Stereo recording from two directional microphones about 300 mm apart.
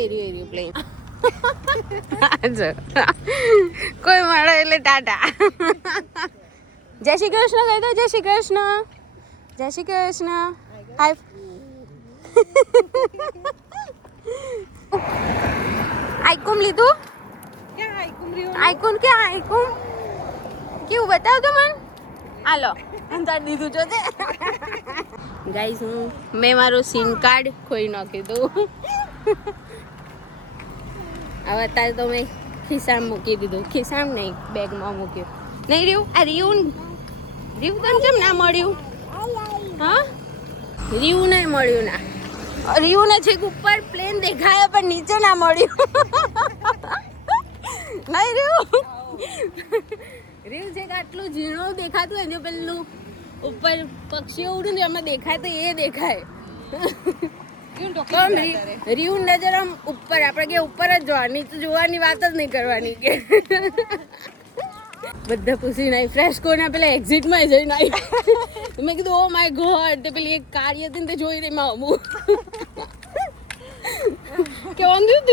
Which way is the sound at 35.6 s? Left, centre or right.
Left.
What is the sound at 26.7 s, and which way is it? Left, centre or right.
A woman's voice, centre.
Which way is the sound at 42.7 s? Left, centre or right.
Centre.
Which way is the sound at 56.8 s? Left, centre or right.
Centre.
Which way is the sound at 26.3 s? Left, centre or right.
Left.